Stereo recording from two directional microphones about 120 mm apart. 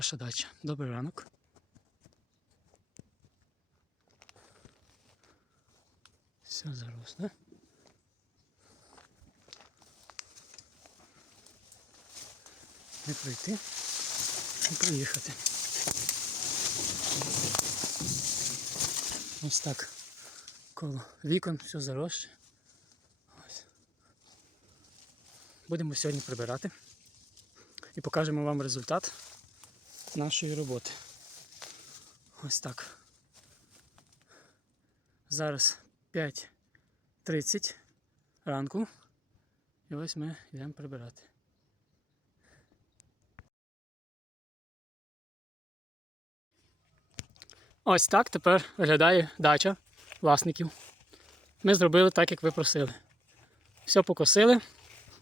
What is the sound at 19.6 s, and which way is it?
Speech, 25° right (ahead or behind).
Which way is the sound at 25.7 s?
10° right (ahead or behind).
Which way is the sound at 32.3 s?
20° right (ahead or behind).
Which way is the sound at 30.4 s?
45° right (ahead or behind).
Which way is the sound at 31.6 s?
Centre (ahead or behind).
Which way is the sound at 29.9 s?
30° right (ahead or behind).